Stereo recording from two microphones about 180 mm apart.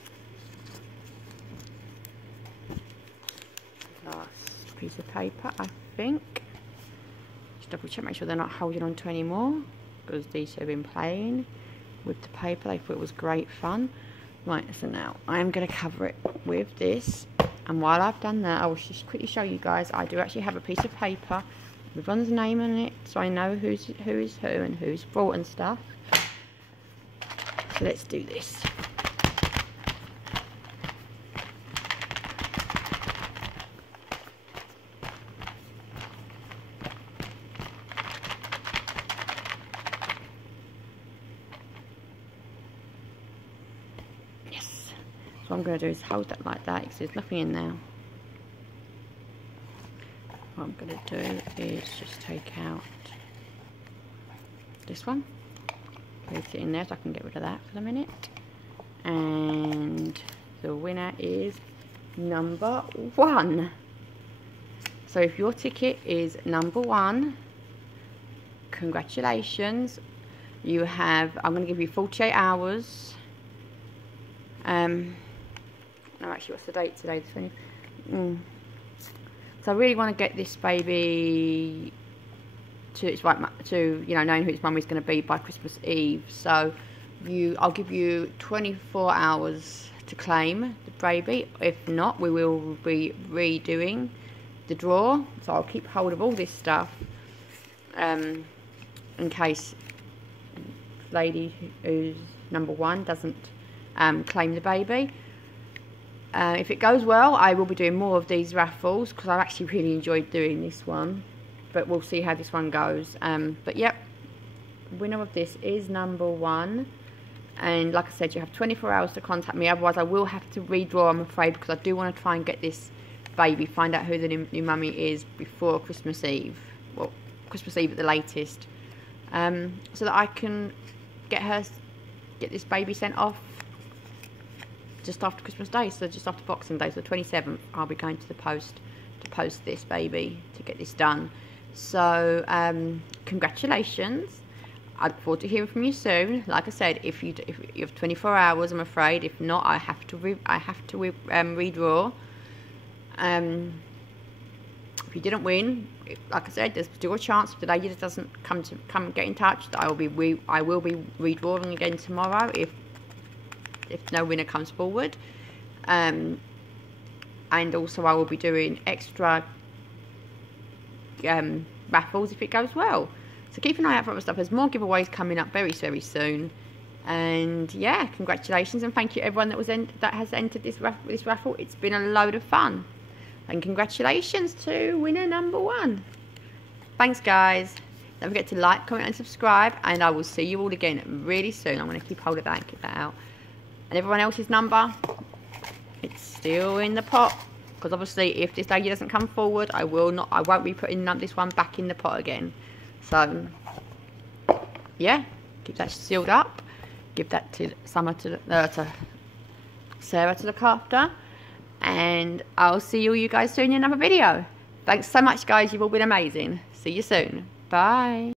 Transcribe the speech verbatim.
Last piece of paper, I think. Just double check, make sure they're not holding on to any more, because these have been playing with the paper. They thought it was great fun. Right, so now I am going to cover it with this, and while I've done that, I will just quickly show you guys. I do actually have a piece of paper with everyone's name on it, so I know who's who is who and who's brought and stuff. So let's do this. What I'm going to do is hold that like that because there's nothing in there. What I'm going to do is just take out this one, place it in there so I can get rid of that for the minute, and the winner is number one. So if your ticket is number one, congratulations. You have, I'm going to give you forty-eight hours. Um, no, actually, what's the date today? The twentieth. Mm. So I really want to get this baby to its right, to you know, knowing who its mum is going to be by Christmas Eve. So you, I'll give you twenty-four hours to claim the baby. If not, we will be redoing the draw. So I'll keep hold of all this stuff, um, in case lady who's number one doesn't um, claim the baby. Uh, if it goes well, I will be doing more of these raffles because I've actually really enjoyed doing this one. But we'll see how this one goes. Um, but yep, winner of this is number one. And like I said, you have twenty-four hours to contact me. Otherwise, I will have to redraw, I'm afraid, because I do want to try and get this baby, find out who the new, new mummy is before Christmas Eve. Well, Christmas Eve at the latest. Um, so that I can get her, get this baby sent off just after Christmas Day, so just after Boxing Day, so the twenty-seventh, I'll be going to the post to post this baby to get this done. So, um, congratulations. I look forward to hearing from you soon. Like I said, if you if you have twenty-four hours, I'm afraid. If not, I have to re I have to re um, redraw. Um, if you didn't win, like I said, there's still a chance if the lady doesn't come to come and get in touch, that I will be re I will be redrawing again tomorrow if if no winner comes forward. Um, and also I will be doing extra um, raffles if it goes well. So keep an eye out for other stuff. There's more giveaways coming up very, very soon. And yeah, congratulations and thank you everyone that was in, that has entered this raffle, this raffle. It's been a load of fun. And congratulations to winner number one. Thanks guys. Don't forget to like, comment and subscribe. And I will see you all again really soon. I'm going to keep hold of that and get that out. And everyone else's number, it's still in the pot. Because obviously if this lady doesn't come forward, I will not, I won't be putting this one back in the pot again. So, yeah, keep that sealed up. Give that to Summer, to, uh, to Sarah to look after. And I'll see all you guys soon in another video. Thanks so much, guys. You've all been amazing. See you soon. Bye.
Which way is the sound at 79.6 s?
10° left (ahead or behind).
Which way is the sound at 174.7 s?
Centre (ahead or behind).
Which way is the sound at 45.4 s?
10° right (ahead or behind).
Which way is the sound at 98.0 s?
5° left (ahead or behind).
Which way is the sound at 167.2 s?
5° left (ahead or behind).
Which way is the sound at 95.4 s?
10° right (ahead or behind).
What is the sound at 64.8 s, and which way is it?
Camera, 5° right (ahead or behind).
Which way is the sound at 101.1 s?
10° right (ahead or behind).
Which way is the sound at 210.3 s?
15° right (ahead or behind).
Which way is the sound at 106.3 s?
5° left (ahead or behind).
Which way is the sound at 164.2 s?
Centre (ahead or behind).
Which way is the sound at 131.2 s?
5° left (ahead or behind).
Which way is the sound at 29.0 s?
5° right (ahead or behind).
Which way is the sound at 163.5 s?
10° left (ahead or behind).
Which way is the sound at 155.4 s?
5° right (ahead or behind).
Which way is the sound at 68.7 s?
5° left (ahead or behind).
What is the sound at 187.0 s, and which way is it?
A woman's voice, centre (ahead or behind).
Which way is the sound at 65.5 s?
Centre (ahead or behind).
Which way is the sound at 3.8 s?
10° left (ahead or behind).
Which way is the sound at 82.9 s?
10° left (ahead or behind).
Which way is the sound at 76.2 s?
5° left (ahead or behind).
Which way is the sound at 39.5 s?
5° right (ahead or behind).